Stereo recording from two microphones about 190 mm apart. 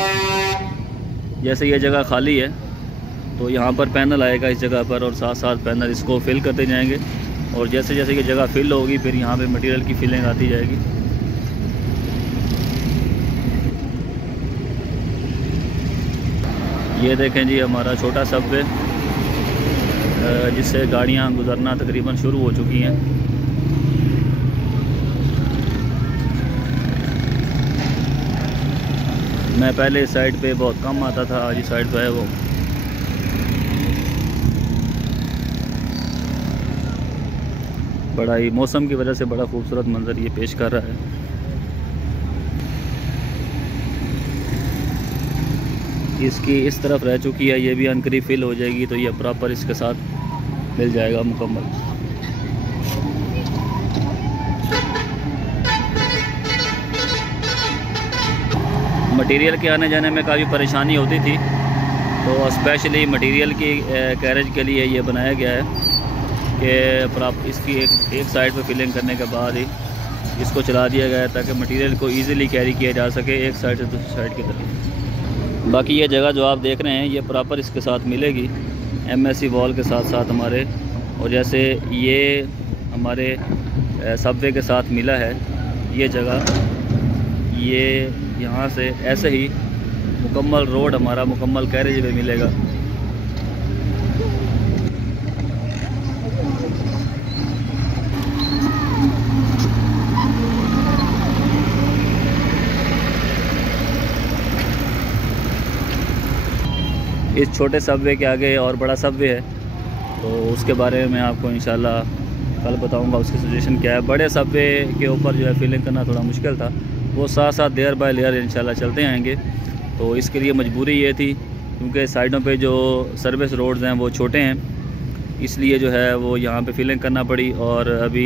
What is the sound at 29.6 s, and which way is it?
Speech, 10° left (ahead or behind).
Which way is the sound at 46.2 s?
10° left (ahead or behind).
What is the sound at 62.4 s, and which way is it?
Speech, centre (ahead or behind).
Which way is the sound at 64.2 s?
5° left (ahead or behind).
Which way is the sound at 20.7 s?
5° left (ahead or behind).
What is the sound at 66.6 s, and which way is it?
Speech, 5° left (ahead or behind).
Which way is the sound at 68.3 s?
5° left (ahead or behind).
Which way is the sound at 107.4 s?
15° left (ahead or behind).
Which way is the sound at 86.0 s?
5° left (ahead or behind).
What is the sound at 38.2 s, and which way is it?
Speech, 10° left (ahead or behind).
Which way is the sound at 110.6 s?
5° left (ahead or behind).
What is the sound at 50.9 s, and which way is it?
Speech, 5° left (ahead or behind).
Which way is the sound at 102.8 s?
45° right (ahead or behind).